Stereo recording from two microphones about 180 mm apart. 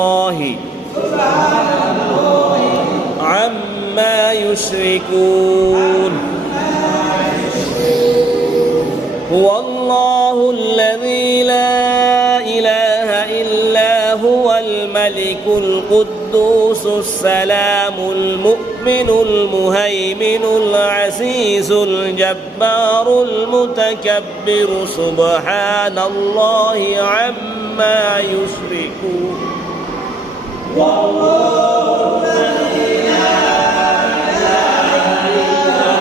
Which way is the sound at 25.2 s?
5° left (ahead or behind).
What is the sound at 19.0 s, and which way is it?
Mantra, 15° left (ahead or behind).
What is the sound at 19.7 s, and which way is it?
Mantra, centre (ahead or behind).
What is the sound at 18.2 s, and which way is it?
Music, 10° left (ahead or behind).